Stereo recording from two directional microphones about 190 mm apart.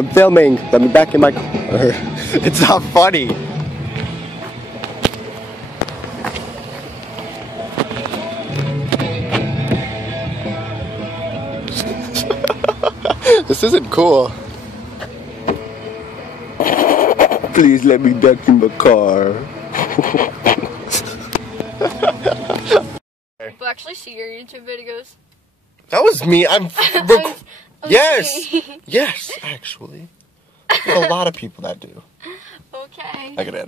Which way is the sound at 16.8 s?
45° left (ahead or behind).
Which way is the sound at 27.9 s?
10° left (ahead or behind).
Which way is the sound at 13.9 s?
5° right (ahead or behind).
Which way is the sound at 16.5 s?
45° left (ahead or behind).